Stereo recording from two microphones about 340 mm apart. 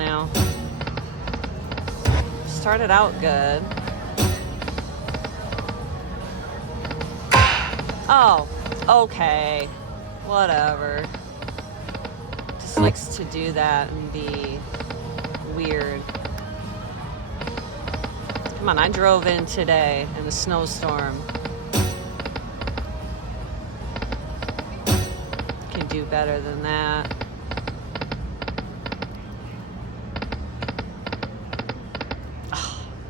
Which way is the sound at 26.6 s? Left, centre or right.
Right.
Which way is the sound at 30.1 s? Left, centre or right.
Centre.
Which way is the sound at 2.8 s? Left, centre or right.
Right.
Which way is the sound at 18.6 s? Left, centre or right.
Right.